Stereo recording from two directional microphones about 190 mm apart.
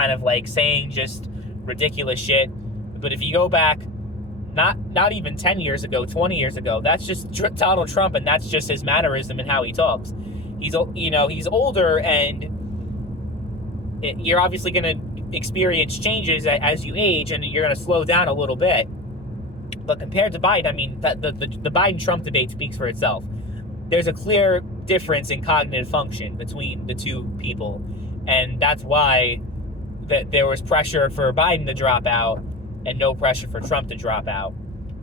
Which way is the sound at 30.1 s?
30° left (ahead or behind).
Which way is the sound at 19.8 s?
30° left (ahead or behind).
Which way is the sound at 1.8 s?
30° left (ahead or behind).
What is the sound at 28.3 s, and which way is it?
Speech, 30° left (ahead or behind).